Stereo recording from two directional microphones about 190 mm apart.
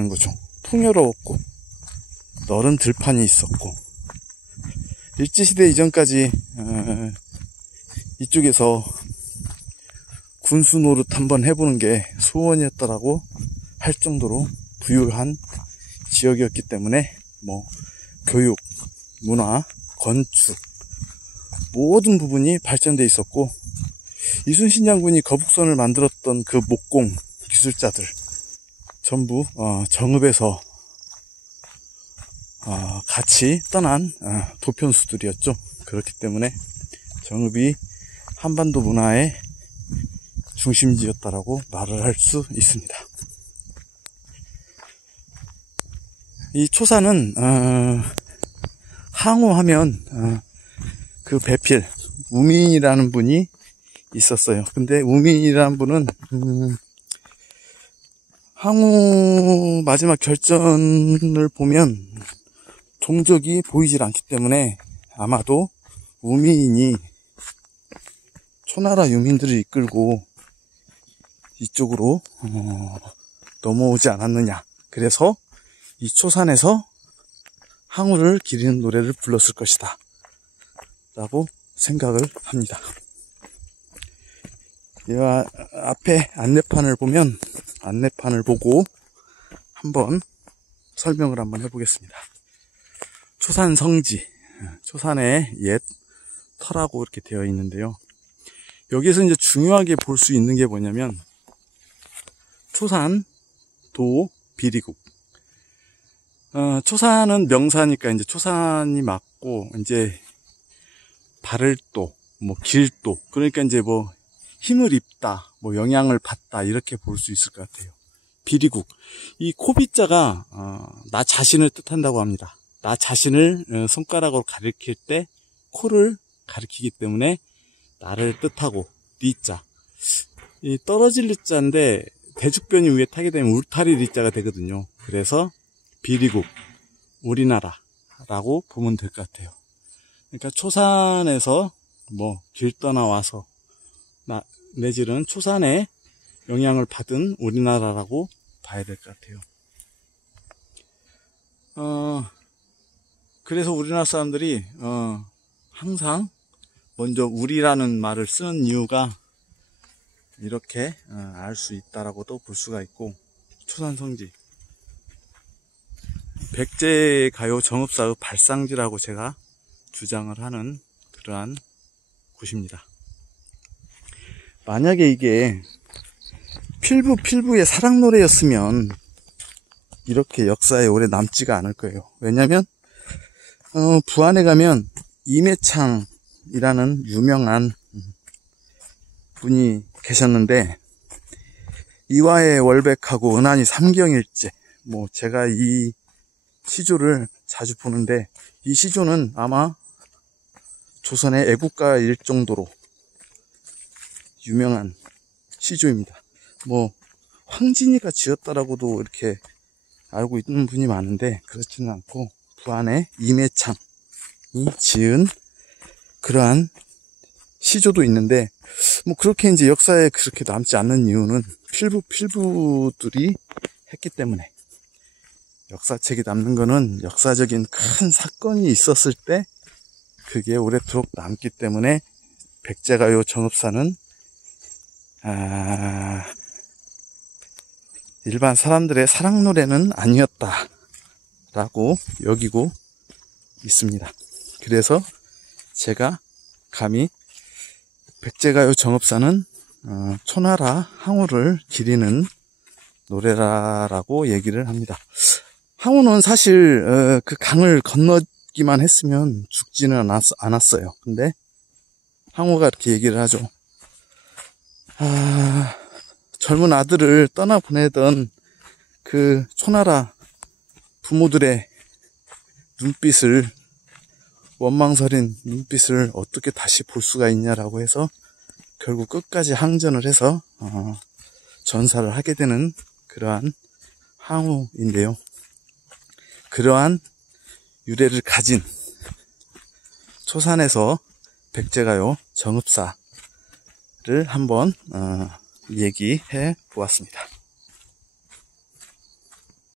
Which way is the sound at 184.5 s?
25° right (ahead or behind).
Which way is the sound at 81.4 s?
25° right (ahead or behind).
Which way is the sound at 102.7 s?
15° left (ahead or behind).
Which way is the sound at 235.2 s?
Centre (ahead or behind).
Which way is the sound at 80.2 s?
5° left (ahead or behind).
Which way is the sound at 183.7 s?
35° right (ahead or behind).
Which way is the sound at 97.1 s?
5° right (ahead or behind).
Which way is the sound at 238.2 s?
Centre (ahead or behind).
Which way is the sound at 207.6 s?
30° right (ahead or behind).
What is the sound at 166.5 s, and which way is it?
Speech, 15° left (ahead or behind).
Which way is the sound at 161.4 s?
20° left (ahead or behind).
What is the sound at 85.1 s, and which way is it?
Speech, 35° right (ahead or behind).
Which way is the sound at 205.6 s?
20° right (ahead or behind).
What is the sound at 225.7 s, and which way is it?
Speech, 10° right (ahead or behind).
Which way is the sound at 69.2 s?
30° right (ahead or behind).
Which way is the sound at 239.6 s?
20° right (ahead or behind).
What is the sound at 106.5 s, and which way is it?
Speech, 10° left (ahead or behind).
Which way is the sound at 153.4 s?
20° left (ahead or behind).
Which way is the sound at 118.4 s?
30° left (ahead or behind).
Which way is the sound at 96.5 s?
25° right (ahead or behind).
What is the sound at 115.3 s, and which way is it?
Speech, 25° left (ahead or behind).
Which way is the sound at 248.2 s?
20° right (ahead or behind).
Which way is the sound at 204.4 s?
20° right (ahead or behind).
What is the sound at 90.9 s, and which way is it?
A man's voice, 15° right (ahead or behind).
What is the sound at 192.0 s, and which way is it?
Speech, 20° right (ahead or behind).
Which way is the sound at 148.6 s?
20° left (ahead or behind).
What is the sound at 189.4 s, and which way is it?
Speech, 20° right (ahead or behind).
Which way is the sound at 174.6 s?
15° right (ahead or behind).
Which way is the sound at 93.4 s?
10° right (ahead or behind).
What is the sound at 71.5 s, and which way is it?
Speech, 30° right (ahead or behind).